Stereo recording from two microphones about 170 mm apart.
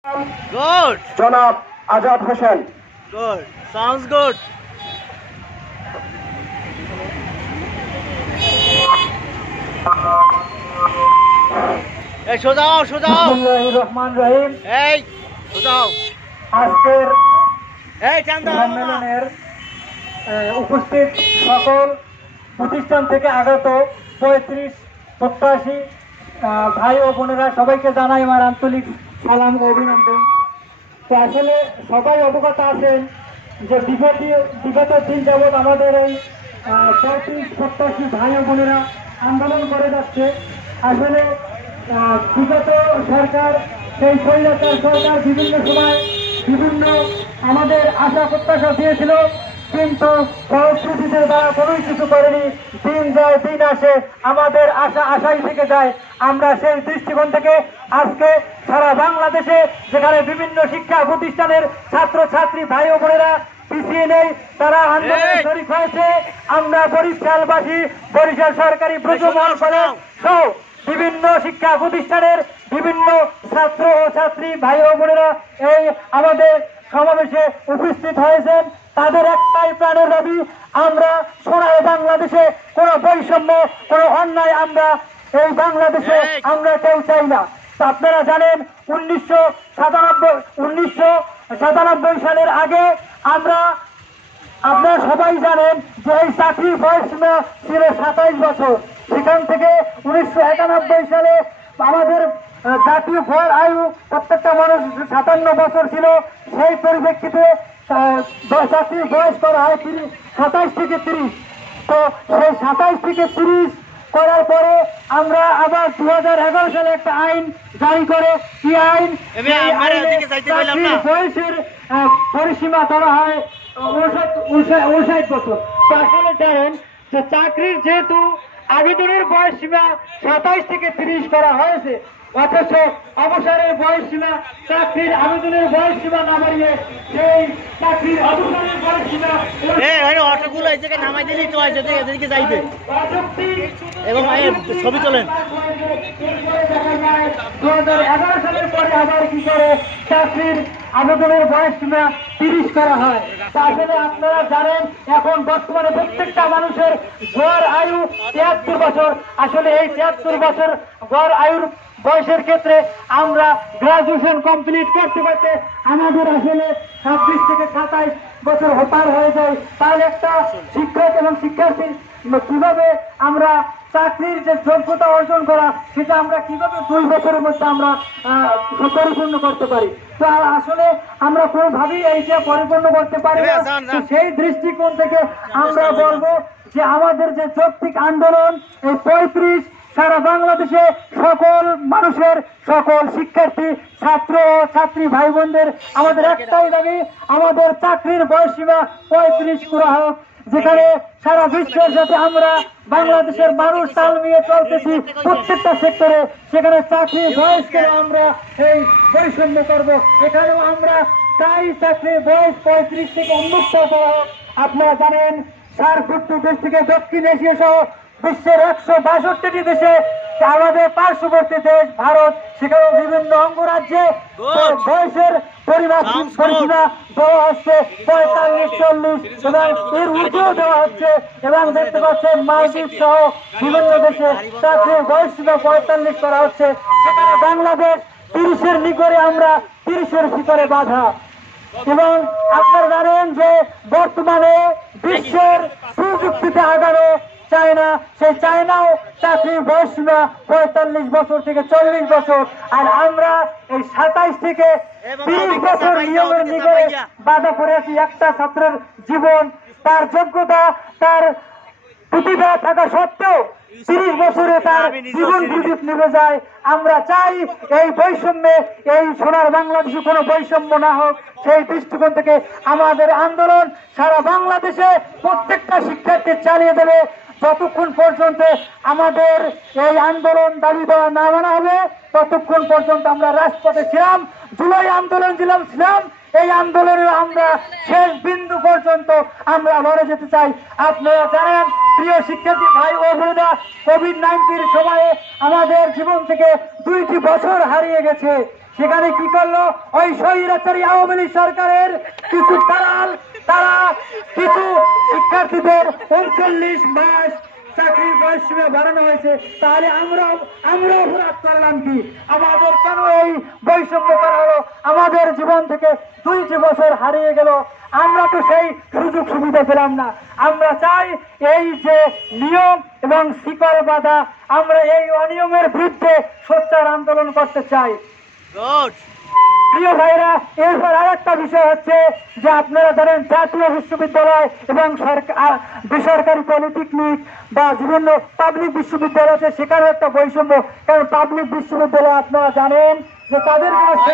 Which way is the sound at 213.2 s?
45° right (ahead or behind).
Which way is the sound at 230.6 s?
15° left (ahead or behind).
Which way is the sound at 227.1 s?
20° left (ahead or behind).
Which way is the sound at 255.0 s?
20° right (ahead or behind).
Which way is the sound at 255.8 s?
15° right (ahead or behind).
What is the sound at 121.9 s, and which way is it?
A man's voice, 15° left (ahead or behind).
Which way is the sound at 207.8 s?
40° right (ahead or behind).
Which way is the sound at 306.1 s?
40° right (ahead or behind).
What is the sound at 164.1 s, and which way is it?
A man's voice, 25° right (ahead or behind).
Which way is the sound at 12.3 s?
Centre (ahead or behind).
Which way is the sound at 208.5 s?
65° right (ahead or behind).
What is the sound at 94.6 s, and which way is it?
A man's voice, 5° left (ahead or behind).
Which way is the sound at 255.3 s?
Centre (ahead or behind).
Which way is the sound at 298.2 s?
15° right (ahead or behind).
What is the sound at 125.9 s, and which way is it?
A man's voice, 35° left (ahead or behind).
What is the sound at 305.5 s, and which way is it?
A man's voice, 15° right (ahead or behind).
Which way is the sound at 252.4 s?
Centre (ahead or behind).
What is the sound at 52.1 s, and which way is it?
A man's voice, 5° right (ahead or behind).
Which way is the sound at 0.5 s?
5° left (ahead or behind).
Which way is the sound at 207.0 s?
25° right (ahead or behind).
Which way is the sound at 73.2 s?
15° left (ahead or behind).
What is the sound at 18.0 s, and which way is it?
A man's voice, 15° right (ahead or behind).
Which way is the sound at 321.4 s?
Centre (ahead or behind).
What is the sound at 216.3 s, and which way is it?
A man's voice, 90° right.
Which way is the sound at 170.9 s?
20° right (ahead or behind).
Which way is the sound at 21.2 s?
10° right (ahead or behind).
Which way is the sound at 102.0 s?
Centre (ahead or behind).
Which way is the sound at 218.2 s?
10° right (ahead or behind).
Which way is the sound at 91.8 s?
5° left (ahead or behind).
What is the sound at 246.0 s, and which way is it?
A man's voice, 10° right (ahead or behind).